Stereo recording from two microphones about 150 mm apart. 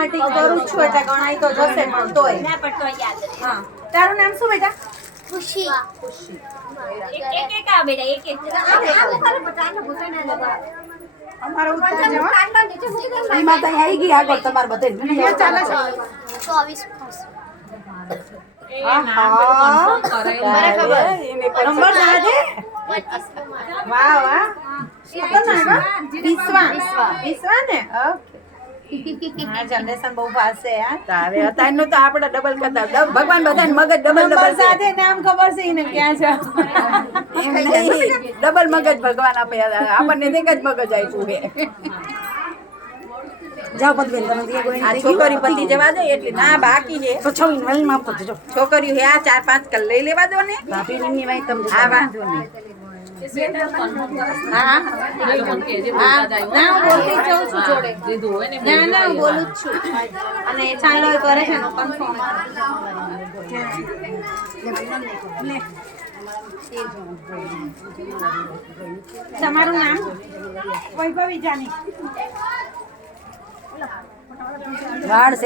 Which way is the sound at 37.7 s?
20° right (ahead or behind).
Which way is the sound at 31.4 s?
25° right (ahead or behind).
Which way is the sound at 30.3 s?
30° right (ahead or behind).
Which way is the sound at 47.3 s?
15° right (ahead or behind).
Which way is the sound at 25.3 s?
30° right (ahead or behind).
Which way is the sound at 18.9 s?
30° right (ahead or behind).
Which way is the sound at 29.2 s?
55° right (ahead or behind).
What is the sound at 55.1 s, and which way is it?
A woman's voice, 35° right (ahead or behind).